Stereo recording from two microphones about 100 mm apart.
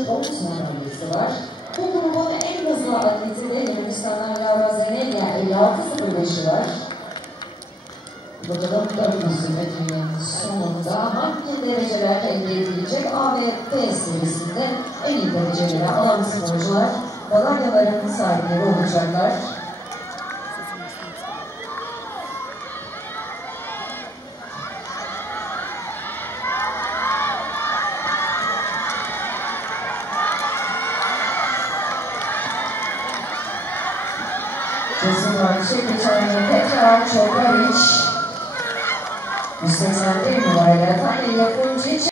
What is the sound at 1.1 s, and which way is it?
A woman's voice, 50° left (ahead or behind).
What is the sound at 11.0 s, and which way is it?
A woman's voice, 40° left (ahead or behind).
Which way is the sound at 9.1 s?
45° left (ahead or behind).